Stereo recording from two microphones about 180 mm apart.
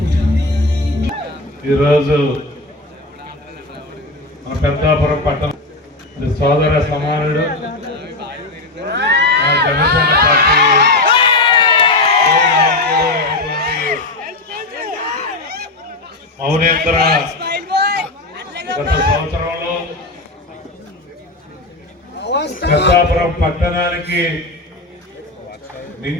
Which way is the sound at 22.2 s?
70° left (ahead or behind).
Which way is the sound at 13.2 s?
60° right (ahead or behind).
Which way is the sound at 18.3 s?
70° right (ahead or behind).